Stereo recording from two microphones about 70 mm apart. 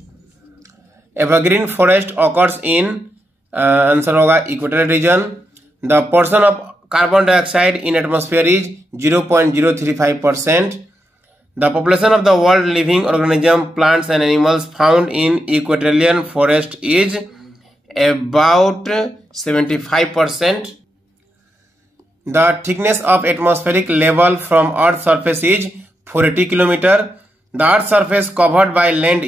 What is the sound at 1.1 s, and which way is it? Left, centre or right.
A man's voice, right.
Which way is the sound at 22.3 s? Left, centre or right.
Right.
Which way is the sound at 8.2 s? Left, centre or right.
Right.